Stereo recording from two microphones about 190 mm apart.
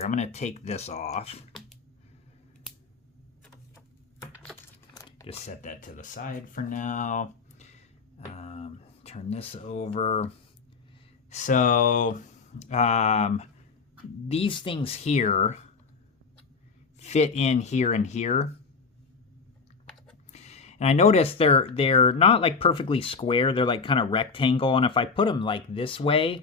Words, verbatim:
I'm going to take this off. Just set that to the side for now. Um, turn this over. So um, these things here fit in here and here. And I noticed they're they're not like perfectly square. They're like kind of rectangle. And if I put them like this way,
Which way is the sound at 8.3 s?
30° left (ahead or behind).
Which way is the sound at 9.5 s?
35° left (ahead or behind).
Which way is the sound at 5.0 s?
25° left (ahead or behind).